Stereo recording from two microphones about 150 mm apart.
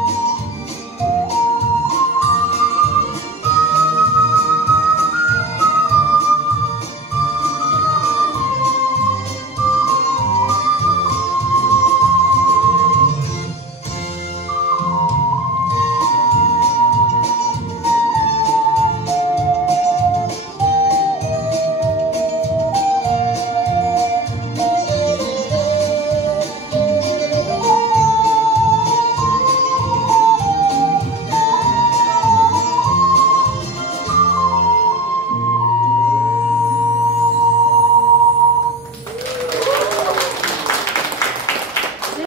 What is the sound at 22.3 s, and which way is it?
Music, 45° left (ahead or behind).